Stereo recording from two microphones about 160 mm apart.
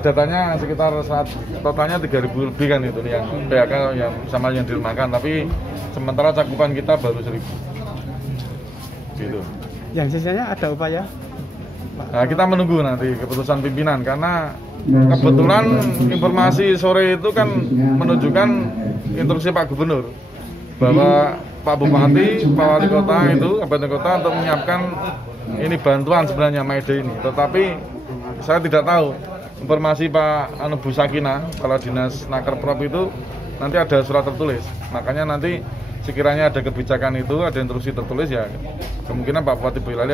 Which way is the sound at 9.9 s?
20° left (ahead or behind).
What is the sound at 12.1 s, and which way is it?
A man's voice, 5° left (ahead or behind).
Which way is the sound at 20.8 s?
5° left (ahead or behind).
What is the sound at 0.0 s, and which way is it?
A man's voice, 15° left (ahead or behind).